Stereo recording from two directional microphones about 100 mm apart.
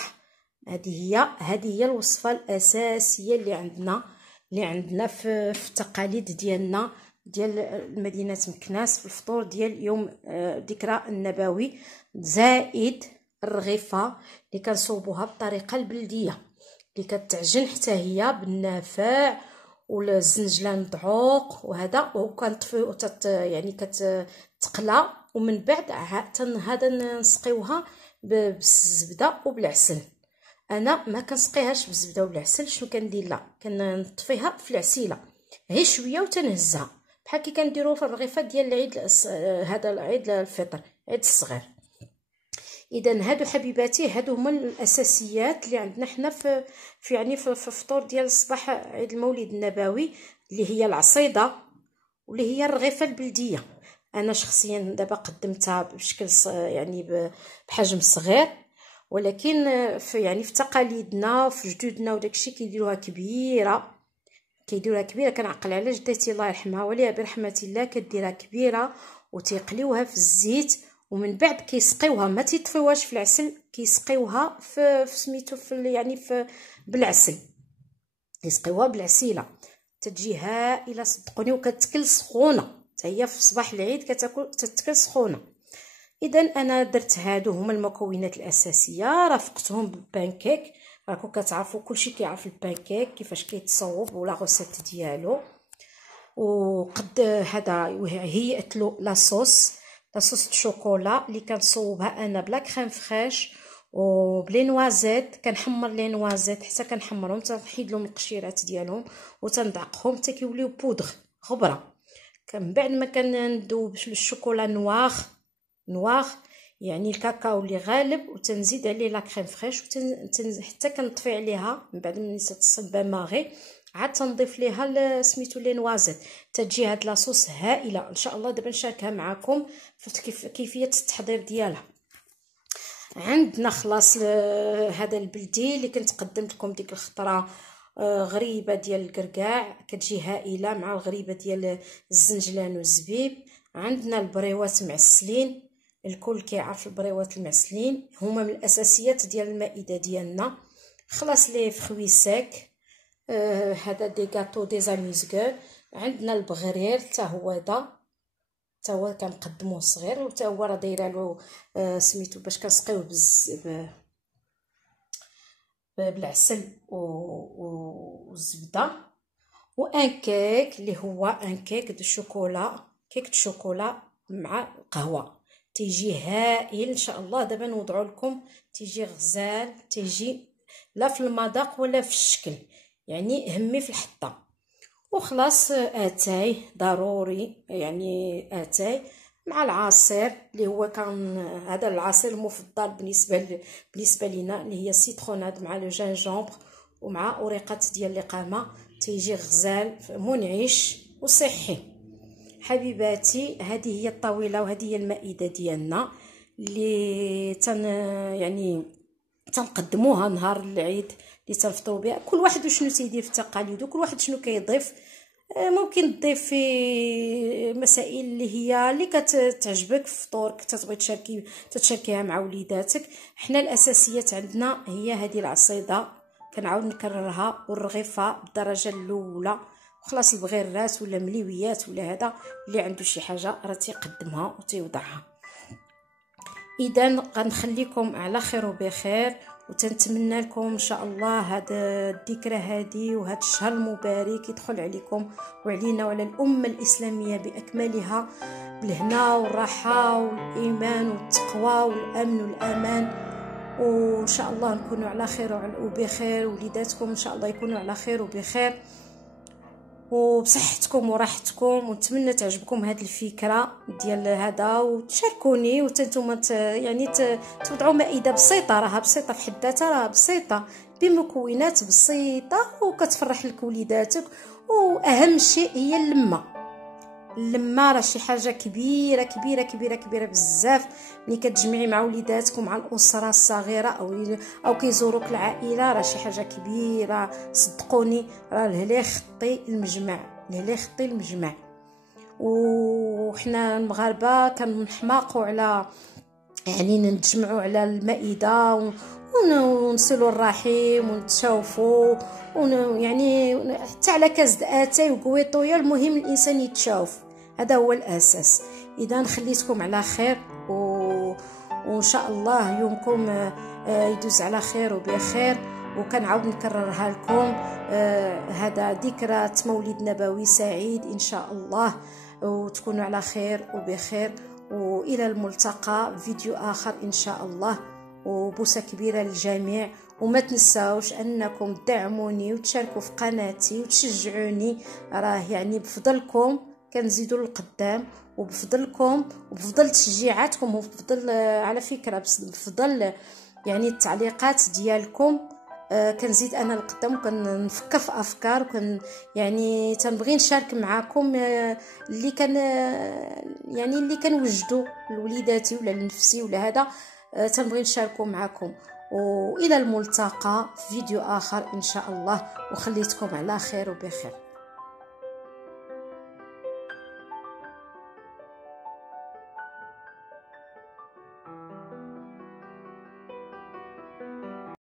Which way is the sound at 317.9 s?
25° right (ahead or behind).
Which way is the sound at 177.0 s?
40° right (ahead or behind).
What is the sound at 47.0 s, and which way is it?
A woman's voice, 20° right (ahead or behind).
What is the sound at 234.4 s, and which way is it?
Speech, 20° right (ahead or behind).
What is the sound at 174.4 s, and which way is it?
A woman's voice, 30° right (ahead or behind).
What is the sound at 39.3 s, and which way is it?
A woman's voice, 20° right (ahead or behind).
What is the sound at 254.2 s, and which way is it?
Music, 25° right (ahead or behind).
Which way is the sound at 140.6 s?
30° right (ahead or behind).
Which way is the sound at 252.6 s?
Centre (ahead or behind).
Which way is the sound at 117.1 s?
25° right (ahead or behind).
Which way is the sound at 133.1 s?
20° right (ahead or behind).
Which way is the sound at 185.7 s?
30° right (ahead or behind).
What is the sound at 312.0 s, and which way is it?
A woman's voice, 35° right (ahead or behind).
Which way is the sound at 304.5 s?
30° right (ahead or behind).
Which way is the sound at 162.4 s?
35° right (ahead or behind).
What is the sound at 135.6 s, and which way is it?
A woman's voice, 35° right (ahead or behind).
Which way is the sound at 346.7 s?
20° right (ahead or behind).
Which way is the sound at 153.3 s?
40° right (ahead or behind).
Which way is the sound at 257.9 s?
25° right (ahead or behind).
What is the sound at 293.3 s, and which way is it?
Speech, 35° right (ahead or behind).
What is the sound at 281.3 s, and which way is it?
Speech, 25° right (ahead or behind).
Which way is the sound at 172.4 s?
40° right (ahead or behind).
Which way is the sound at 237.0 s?
25° right (ahead or behind).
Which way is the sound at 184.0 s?
25° right (ahead or behind).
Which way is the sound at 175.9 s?
20° right (ahead or behind).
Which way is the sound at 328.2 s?
20° right (ahead or behind).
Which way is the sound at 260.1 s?
30° right (ahead or behind).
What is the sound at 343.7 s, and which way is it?
Speech, 20° right (ahead or behind).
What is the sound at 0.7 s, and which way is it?
Speech, 20° right (ahead or behind).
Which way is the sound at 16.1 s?
25° right (ahead or behind).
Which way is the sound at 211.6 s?
30° right (ahead or behind).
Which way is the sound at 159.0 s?
40° right (ahead or behind).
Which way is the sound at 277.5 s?
30° right (ahead or behind).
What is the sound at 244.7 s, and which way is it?
Music, 35° right (ahead or behind).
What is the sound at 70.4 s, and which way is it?
A woman's voice, 25° right (ahead or behind).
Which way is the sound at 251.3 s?
Centre (ahead or behind).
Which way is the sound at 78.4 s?
25° right (ahead or behind).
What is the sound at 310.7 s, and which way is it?
Music, centre (ahead or behind).